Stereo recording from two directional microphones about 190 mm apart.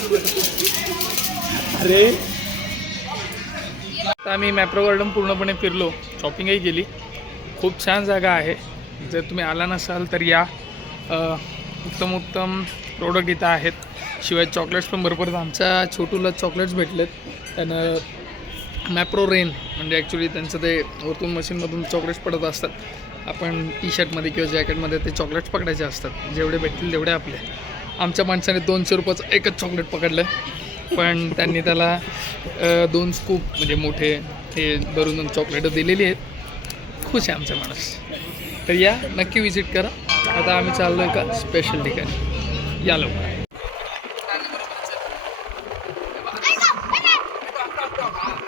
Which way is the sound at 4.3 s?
10° right (ahead or behind).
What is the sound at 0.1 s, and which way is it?
Speech, 5° right (ahead or behind).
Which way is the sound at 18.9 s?
Centre (ahead or behind).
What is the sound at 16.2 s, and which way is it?
Speech, 10° left (ahead or behind).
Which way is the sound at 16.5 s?
25° left (ahead or behind).